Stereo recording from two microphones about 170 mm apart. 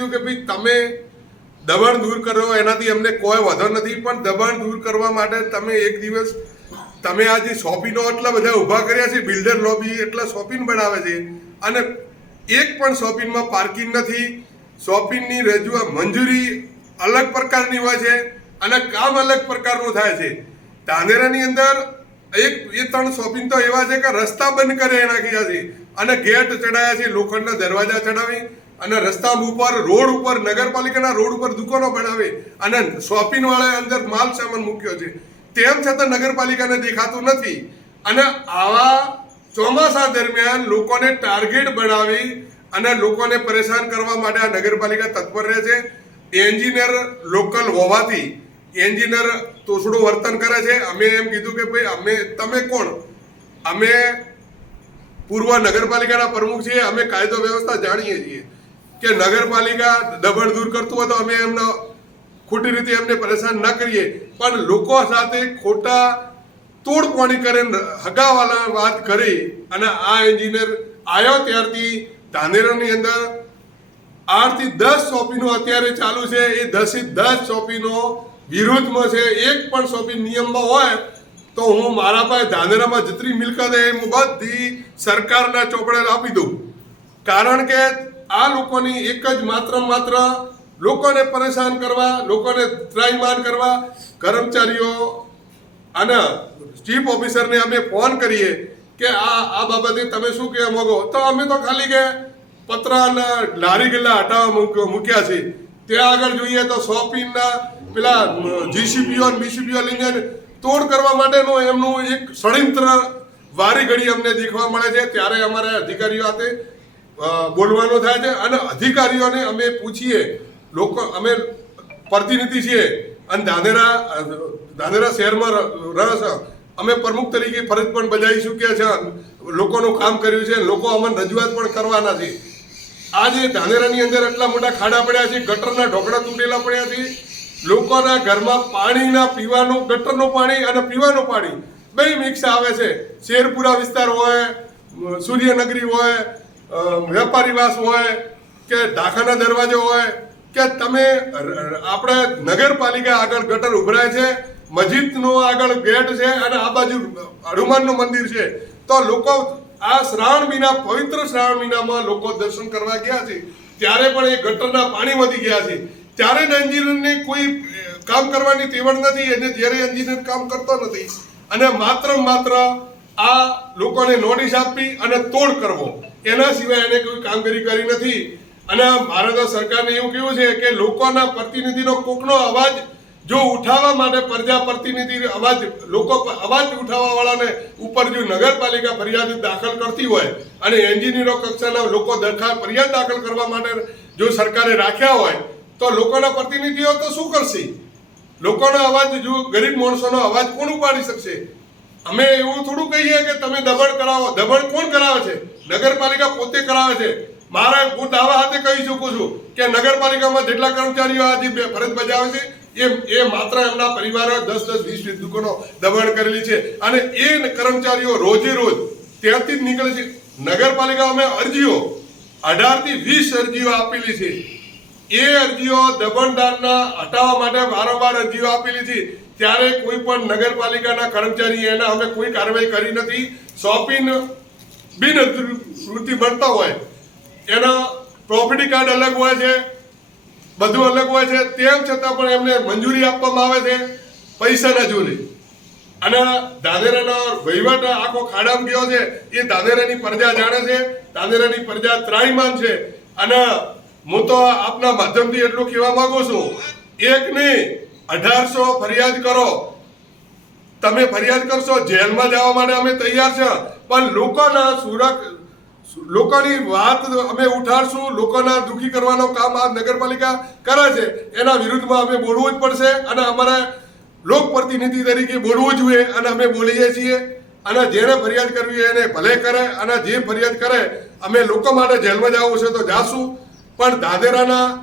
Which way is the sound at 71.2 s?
Centre (ahead or behind).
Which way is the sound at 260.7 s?
10° right (ahead or behind).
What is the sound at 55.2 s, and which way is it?
A man's voice, centre (ahead or behind).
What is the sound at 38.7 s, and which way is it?
A man's voice, centre (ahead or behind).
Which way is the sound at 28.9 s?
Centre (ahead or behind).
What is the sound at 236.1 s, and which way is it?
A man's voice, 5° right (ahead or behind).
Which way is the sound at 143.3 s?
Centre (ahead or behind).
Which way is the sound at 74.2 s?
Centre (ahead or behind).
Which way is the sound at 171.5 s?
5° right (ahead or behind).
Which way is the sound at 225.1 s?
5° right (ahead or behind).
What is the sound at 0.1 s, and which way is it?
A man's voice, centre (ahead or behind).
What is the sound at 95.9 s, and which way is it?
A man's voice, centre (ahead or behind).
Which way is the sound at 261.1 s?
10° right (ahead or behind).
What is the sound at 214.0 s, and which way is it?
A man's voice, 5° right (ahead or behind).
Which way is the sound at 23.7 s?
Centre (ahead or behind).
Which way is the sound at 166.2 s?
5° right (ahead or behind).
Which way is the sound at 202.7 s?
5° right (ahead or behind).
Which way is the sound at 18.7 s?
Centre (ahead or behind).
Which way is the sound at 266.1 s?
Centre (ahead or behind).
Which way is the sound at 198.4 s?
10° right (ahead or behind).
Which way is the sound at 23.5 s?
Centre (ahead or behind).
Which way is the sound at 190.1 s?
5° right (ahead or behind).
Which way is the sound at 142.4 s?
Centre (ahead or behind).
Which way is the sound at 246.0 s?
10° right (ahead or behind).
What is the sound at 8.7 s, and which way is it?
A man's voice, centre (ahead or behind).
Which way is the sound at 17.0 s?
Centre (ahead or behind).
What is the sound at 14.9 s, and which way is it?
A man's voice, 20° right (ahead or behind).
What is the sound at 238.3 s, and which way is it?
A man's voice, 5° right (ahead or behind).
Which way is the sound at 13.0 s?
Centre (ahead or behind).